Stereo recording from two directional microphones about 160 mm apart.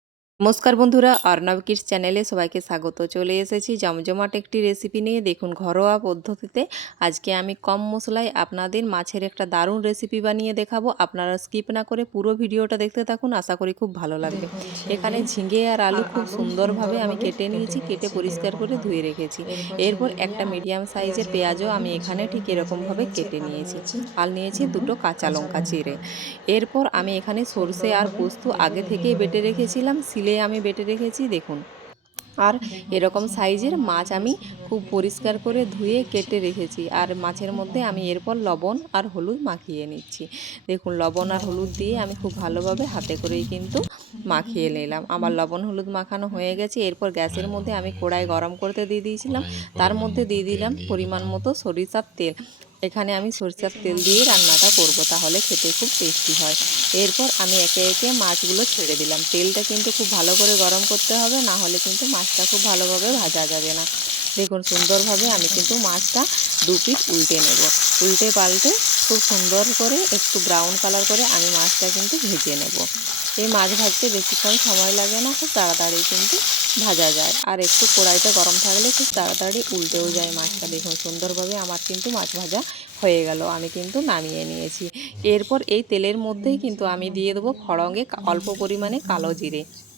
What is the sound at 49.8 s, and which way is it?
Sizzle, 40° right (ahead or behind).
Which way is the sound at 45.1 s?
50° right (ahead or behind).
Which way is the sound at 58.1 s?
35° right (ahead or behind).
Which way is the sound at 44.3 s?
50° right (ahead or behind).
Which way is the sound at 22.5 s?
40° right (ahead or behind).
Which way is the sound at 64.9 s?
40° right (ahead or behind).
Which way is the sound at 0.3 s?
55° right (ahead or behind).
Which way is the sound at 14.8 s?
45° right (ahead or behind).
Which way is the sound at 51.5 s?
40° right (ahead or behind).